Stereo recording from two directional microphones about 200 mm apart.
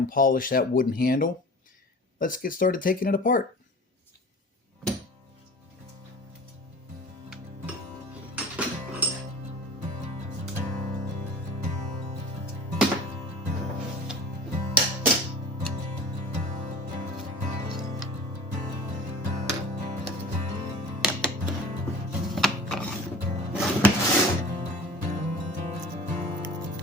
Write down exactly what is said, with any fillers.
polish that wooden handle. Let's get started taking it apart.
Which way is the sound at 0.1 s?
45° left (ahead or behind).